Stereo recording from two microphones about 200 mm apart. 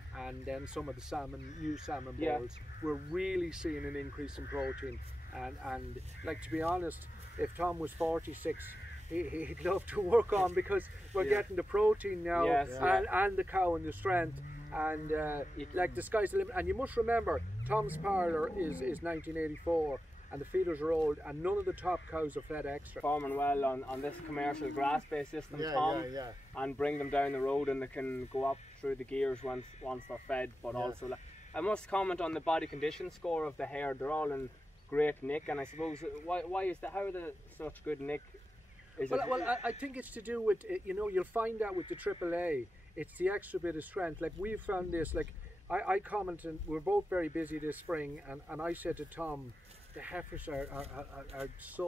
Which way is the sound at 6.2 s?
5° right (ahead or behind).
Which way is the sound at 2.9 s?
5° right (ahead or behind).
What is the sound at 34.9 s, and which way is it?
A man's voice, 10° left (ahead or behind).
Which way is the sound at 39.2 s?
5° right (ahead or behind).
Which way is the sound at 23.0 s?
10° left (ahead or behind).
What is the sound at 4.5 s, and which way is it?
Speech, 5° right (ahead or behind).